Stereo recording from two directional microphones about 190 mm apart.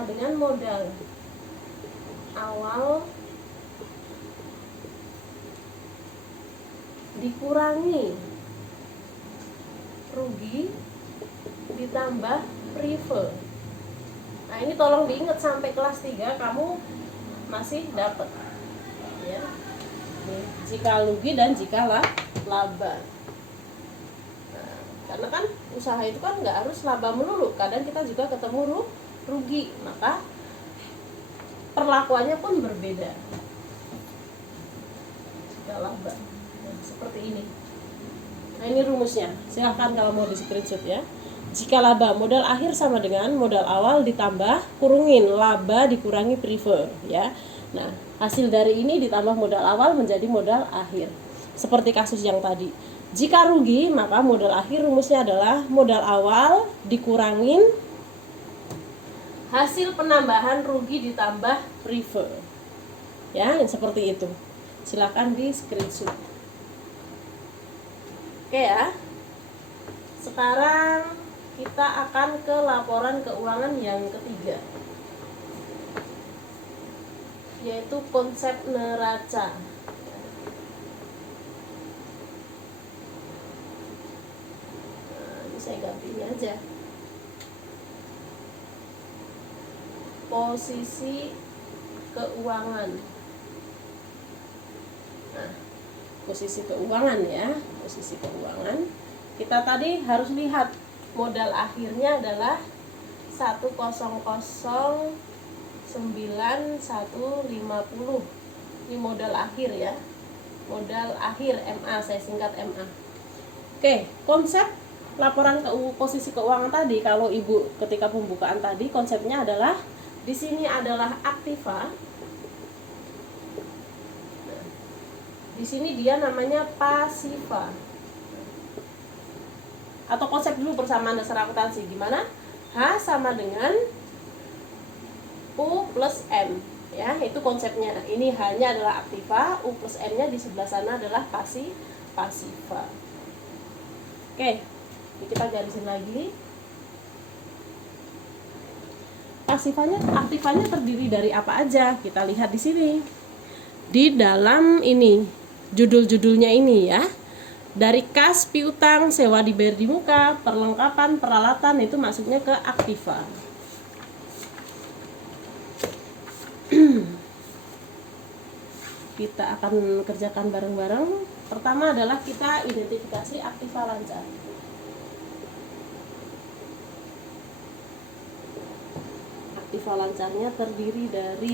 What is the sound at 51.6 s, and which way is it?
A woman's voice, 35° right (ahead or behind).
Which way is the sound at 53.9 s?
35° right (ahead or behind).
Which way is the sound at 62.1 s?
40° right (ahead or behind).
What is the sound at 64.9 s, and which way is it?
A woman's voice, 50° right (ahead or behind).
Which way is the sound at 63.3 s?
40° right (ahead or behind).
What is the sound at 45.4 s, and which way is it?
A woman's voice, 30° right (ahead or behind).